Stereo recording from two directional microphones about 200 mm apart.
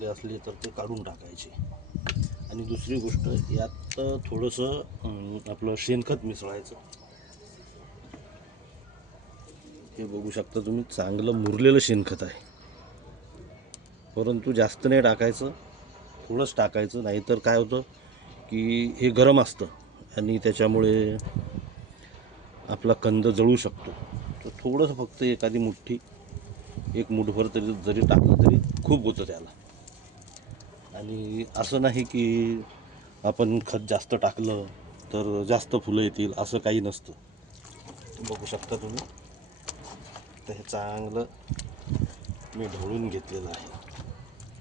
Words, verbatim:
असले तर ते काढून टाकायचे। आणि दुसरी गोष्ट यात थोडंसं आपलं शेणखत मिसळायचं। हे बघू शकता तुम्ही, चांगलं मुरलेलं शेणखत आहे, परंतु जास्त नाही टाकायचं, थोडंच टाकायचं, नाहीतर काय होतं की हे गरम असतं आणि त्याच्यामुळे आपला कंद जळू शकतो। तर थोडंसं फक्त एखादी मुठ्ठी, एक मुठभर तरी जरी टाकलं तरी खूप होतं त्याला। आणि असं नाही की आपण खत जास्त टाकलं तर जास्त फुलं येतील, असं काही नसतं। बघू शकता तुम्ही, तर हे चांगलं मी ढवळून घेतलेलं आहे।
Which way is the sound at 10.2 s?
55° right (ahead or behind).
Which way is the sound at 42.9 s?
35° right (ahead or behind).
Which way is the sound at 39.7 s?
5° right (ahead or behind).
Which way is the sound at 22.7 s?
70° right (ahead or behind).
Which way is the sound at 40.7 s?
30° right (ahead or behind).